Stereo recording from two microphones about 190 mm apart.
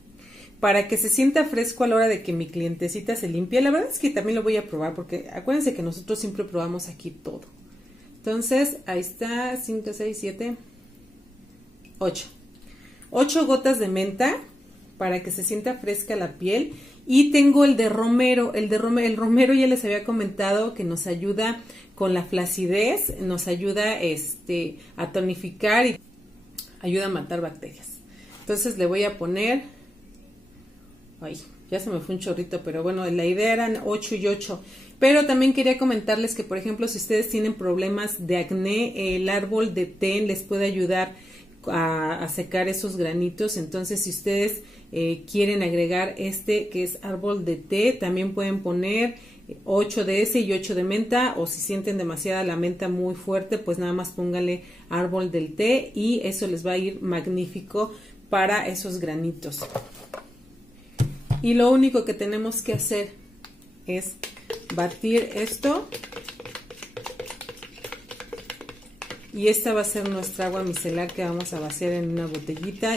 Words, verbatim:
para que se sienta fresco a la hora de que mi clientecita se limpie. La verdad es que también lo voy a probar porque acuérdense que nosotros siempre probamos aquí todo. Entonces, ahí está, cinco, seis, siete, ocho. ocho gotas de menta para que se sienta fresca la piel. Y tengo el de romero, el de romero, el romero ya les había comentado que nos ayuda con la flacidez, nos ayuda este, a tonificar y ayuda a matar bacterias. Entonces le voy a poner, ay, ya se me fue un chorrito, pero bueno, la idea eran ocho y ocho. Pero también quería comentarles que, por ejemplo, si ustedes tienen problemas de acné, el árbol de té les puede ayudar a, a secar esos granitos. Entonces, si ustedes eh, quieren agregar este que es árbol de té, también pueden poner ocho de ese y ocho de menta, o si sienten demasiada la menta muy fuerte, pues nada más pónganle árbol del té y eso les va a ir magnífico para esos granitos. Y lo único que tenemos que hacer es batir esto y esta va a ser nuestra agua micelar que vamos a vaciar en una botellita.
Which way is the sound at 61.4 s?
5° left (ahead or behind).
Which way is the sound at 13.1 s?
Centre (ahead or behind).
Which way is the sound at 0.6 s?
Centre (ahead or behind).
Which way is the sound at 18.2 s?
Centre (ahead or behind).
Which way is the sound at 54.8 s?
Centre (ahead or behind).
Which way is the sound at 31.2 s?
Centre (ahead or behind).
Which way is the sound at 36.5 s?
Centre (ahead or behind).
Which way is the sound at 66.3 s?
5° left (ahead or behind).